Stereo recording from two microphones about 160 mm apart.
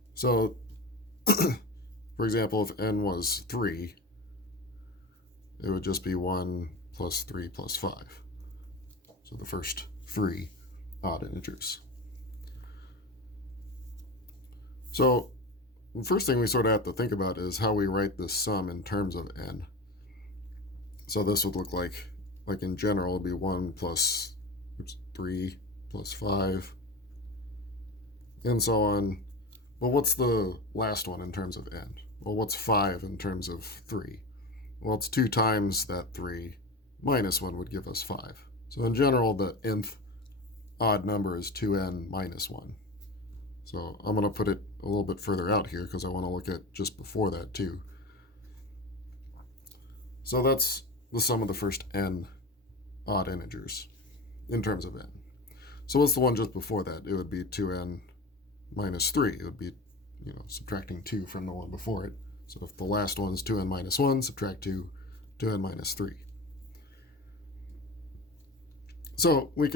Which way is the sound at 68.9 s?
80° left.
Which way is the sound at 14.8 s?
80° left.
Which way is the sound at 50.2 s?
75° left (ahead or behind).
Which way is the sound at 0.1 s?
70° left (ahead or behind).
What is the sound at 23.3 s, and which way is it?
Speech, 80° left.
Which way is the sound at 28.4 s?
80° left.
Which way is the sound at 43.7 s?
80° left.